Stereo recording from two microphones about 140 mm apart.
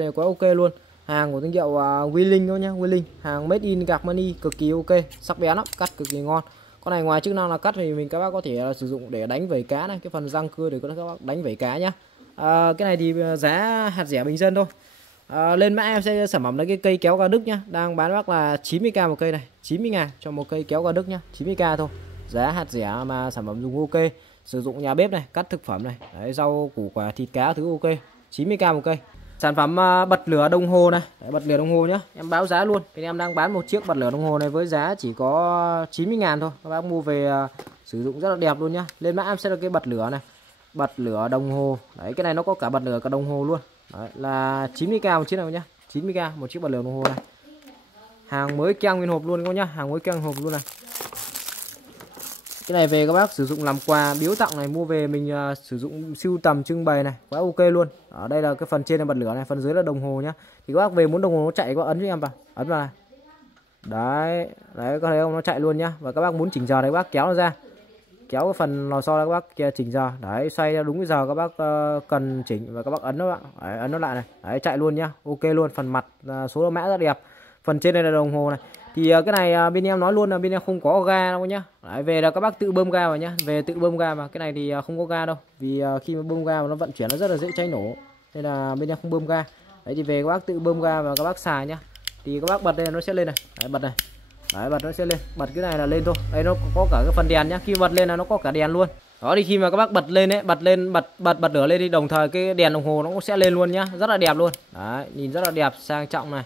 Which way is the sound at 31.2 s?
75° left (ahead or behind).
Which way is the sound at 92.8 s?
10° right (ahead or behind).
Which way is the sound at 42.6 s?
20° right (ahead or behind).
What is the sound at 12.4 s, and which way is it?
Speech, 55° right (ahead or behind).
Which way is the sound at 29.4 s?
15° left (ahead or behind).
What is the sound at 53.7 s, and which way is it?
Speech, 20° right (ahead or behind).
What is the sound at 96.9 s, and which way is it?
Speech, 5° left (ahead or behind).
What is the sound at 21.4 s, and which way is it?
Speech, 30° right (ahead or behind).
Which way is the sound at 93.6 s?
30° left (ahead or behind).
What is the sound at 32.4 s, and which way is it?
Speech, 10° right (ahead or behind).